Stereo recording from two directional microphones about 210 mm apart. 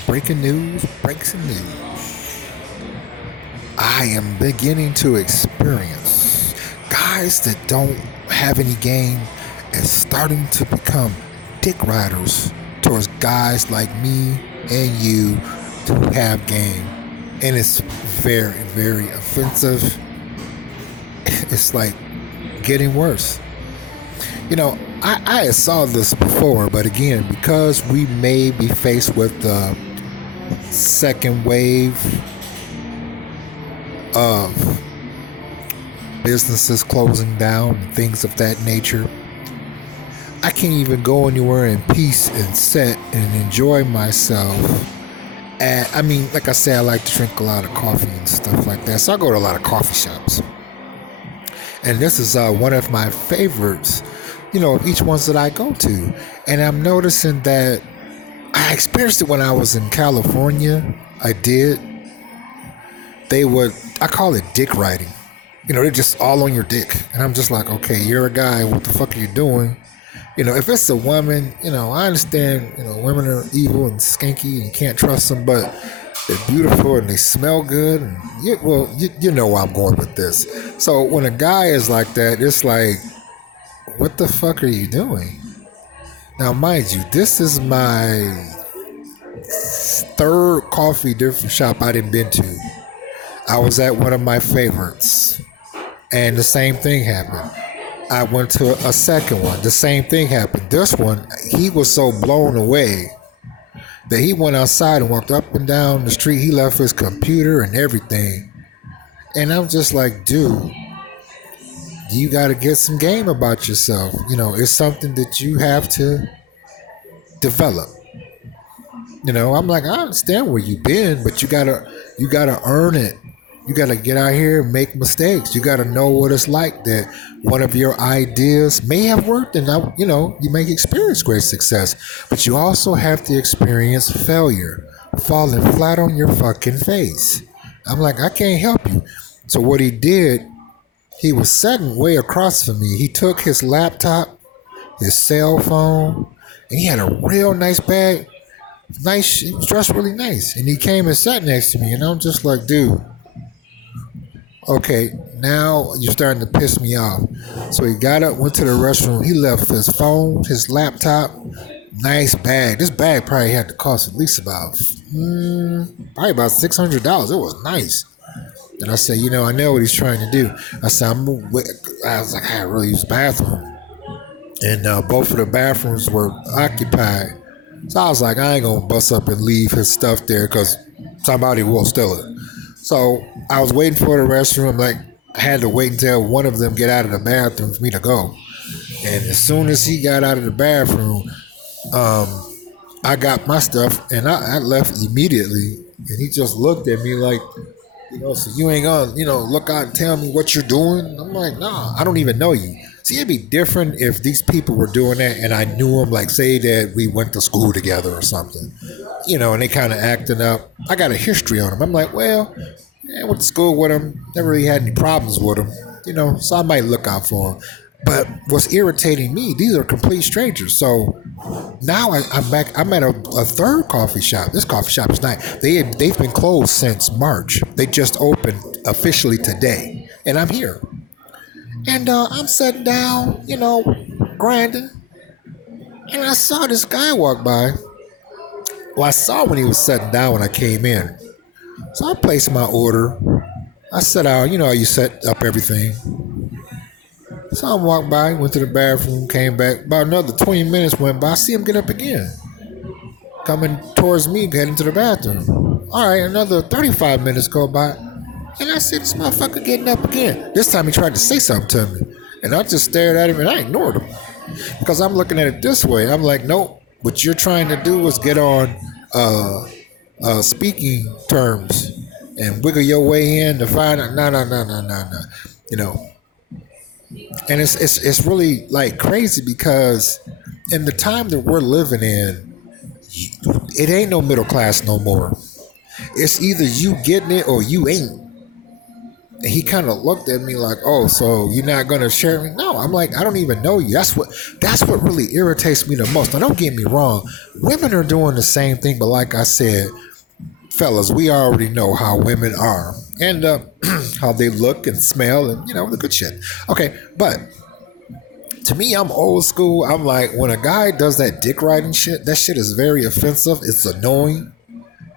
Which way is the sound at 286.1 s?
50° left (ahead or behind).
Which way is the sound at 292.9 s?
50° left (ahead or behind).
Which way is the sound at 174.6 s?
50° left (ahead or behind).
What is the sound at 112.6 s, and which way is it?
Speech, 50° left (ahead or behind).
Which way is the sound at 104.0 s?
50° left (ahead or behind).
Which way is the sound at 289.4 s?
50° left (ahead or behind).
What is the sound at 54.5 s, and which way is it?
Speech, 50° left (ahead or behind).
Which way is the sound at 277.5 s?
50° left (ahead or behind).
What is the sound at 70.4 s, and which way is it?
Speech, 50° left (ahead or behind).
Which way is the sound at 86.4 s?
50° left (ahead or behind).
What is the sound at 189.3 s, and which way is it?
Speech, 50° left (ahead or behind).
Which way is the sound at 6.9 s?
50° left (ahead or behind).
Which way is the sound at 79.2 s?
50° left (ahead or behind).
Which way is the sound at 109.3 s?
50° left (ahead or behind).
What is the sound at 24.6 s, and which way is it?
Speech, 50° left (ahead or behind).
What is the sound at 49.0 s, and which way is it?
Speech, 50° left (ahead or behind).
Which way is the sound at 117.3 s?
50° left (ahead or behind).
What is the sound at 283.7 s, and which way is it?
Speech, 50° left (ahead or behind).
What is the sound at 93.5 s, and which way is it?
Speech, 50° left (ahead or behind).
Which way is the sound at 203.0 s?
50° left (ahead or behind).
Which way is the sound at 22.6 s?
50° left (ahead or behind).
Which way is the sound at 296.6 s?
50° left (ahead or behind).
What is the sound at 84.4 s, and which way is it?
Speech, 55° left (ahead or behind).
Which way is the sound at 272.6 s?
50° left (ahead or behind).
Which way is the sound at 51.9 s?
50° left (ahead or behind).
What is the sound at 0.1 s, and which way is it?
Speech, 50° left (ahead or behind).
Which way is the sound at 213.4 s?
50° left (ahead or behind).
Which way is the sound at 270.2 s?
50° left (ahead or behind).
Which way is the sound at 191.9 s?
50° left (ahead or behind).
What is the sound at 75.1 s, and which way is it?
Speech, 50° left (ahead or behind).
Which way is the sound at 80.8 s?
50° left (ahead or behind).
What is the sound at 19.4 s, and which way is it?
Speech, 50° left (ahead or behind).